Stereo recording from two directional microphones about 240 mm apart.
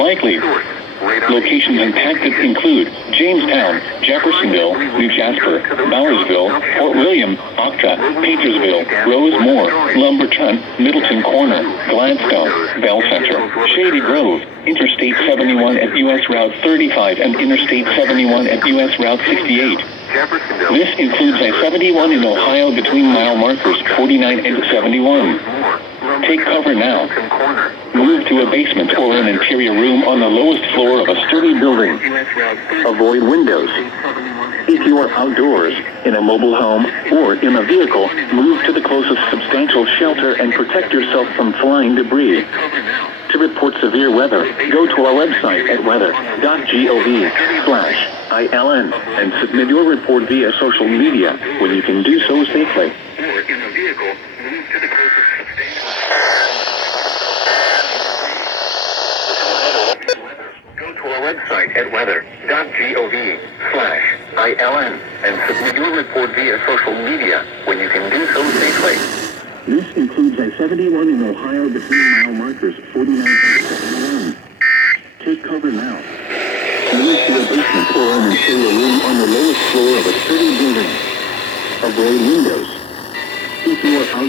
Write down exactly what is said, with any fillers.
Likely locations impacted include Jamestown, Jeffersonville, New Jasper, Bowersville, Fort William, Octa, Paintersville, Rosemore, Lumberton, Middleton Corner, Gladstone, Bell Center, Shady Grove, Interstate seventy-one at U S Route thirty-five and Interstate seventy-one at U S Route sixty-eight. This includes I seventy-one in Ohio between mile markers forty-nine and seventy-one. Take cover now. Move to a basement or an interior room on the lowest floor of a sturdy building. Avoid windows. If you are outdoors, in a mobile home, or in a vehicle, move to the closest substantial shelter and protect yourself from flying debris. To report severe weather, go to our website at weather dot gov slash I L N and submit your report via social media when you can do so safely. Or in a vehicle, move to the closest substantial Go to our website at weather dot gov slash I L N and submit your report via social media when you can do so safely. This includes I seventy-one in Ohio between mile markers forty-nine and seventy-one. Take cover now. Move to a basement or an interior room on the lowest floor of a sturdy building. Avoid windows. If you are out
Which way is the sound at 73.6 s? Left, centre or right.
Right.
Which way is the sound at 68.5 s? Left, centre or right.
Right.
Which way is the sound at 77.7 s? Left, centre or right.
Centre.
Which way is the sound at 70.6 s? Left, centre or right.
Right.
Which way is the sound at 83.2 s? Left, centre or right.
Left.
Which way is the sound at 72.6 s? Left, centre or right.
Right.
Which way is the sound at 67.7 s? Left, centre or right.
Centre.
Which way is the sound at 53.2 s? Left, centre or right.
Left.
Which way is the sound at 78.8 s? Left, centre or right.
Left.